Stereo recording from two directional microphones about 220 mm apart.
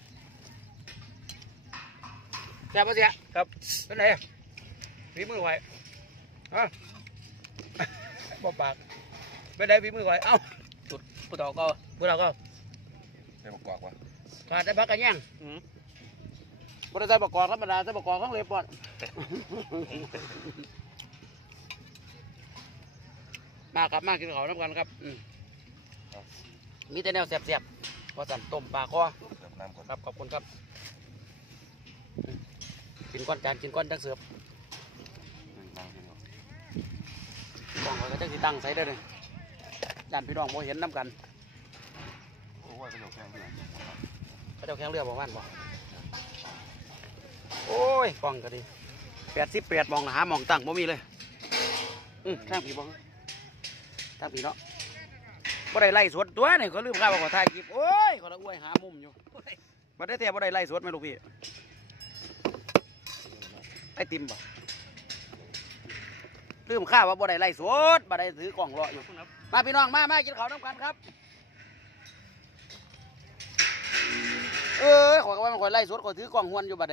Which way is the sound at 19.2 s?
20° right (ahead or behind).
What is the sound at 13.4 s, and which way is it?
Speech, 50° right (ahead or behind).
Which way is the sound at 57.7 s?
15° left (ahead or behind).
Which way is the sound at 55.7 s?
15° left (ahead or behind).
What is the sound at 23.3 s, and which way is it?
Speech, 40° right (ahead or behind).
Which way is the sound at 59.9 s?
15° left (ahead or behind).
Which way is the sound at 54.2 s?
15° left (ahead or behind).